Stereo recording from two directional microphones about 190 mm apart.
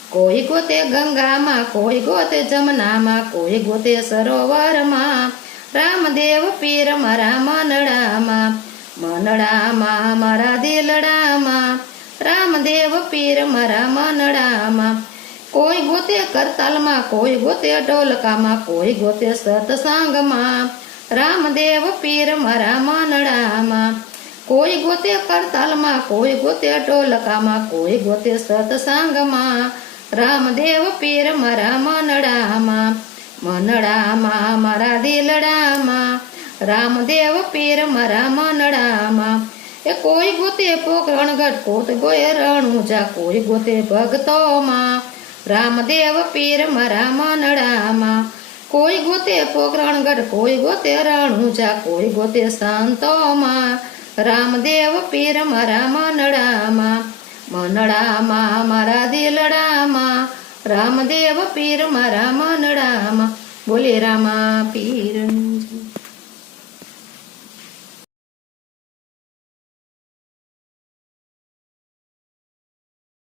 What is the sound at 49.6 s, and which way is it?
Speech, 40° right (ahead or behind).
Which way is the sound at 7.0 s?
40° right (ahead or behind).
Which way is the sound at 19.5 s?
40° right (ahead or behind).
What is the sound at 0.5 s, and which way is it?
Speech, 40° right (ahead or behind).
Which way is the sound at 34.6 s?
40° right (ahead or behind).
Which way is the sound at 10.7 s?
35° right (ahead or behind).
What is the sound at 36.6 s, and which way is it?
Speech, 40° right (ahead or behind).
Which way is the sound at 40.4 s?
40° right (ahead or behind).